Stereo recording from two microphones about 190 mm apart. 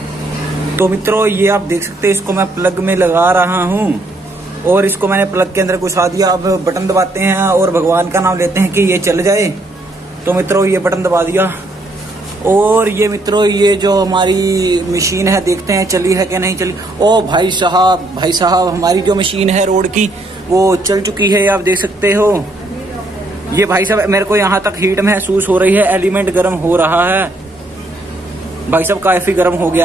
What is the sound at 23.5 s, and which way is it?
A man's voice, 15° right (ahead or behind).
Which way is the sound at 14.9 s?
15° right (ahead or behind).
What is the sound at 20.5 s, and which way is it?
A man's voice, 15° right (ahead or behind).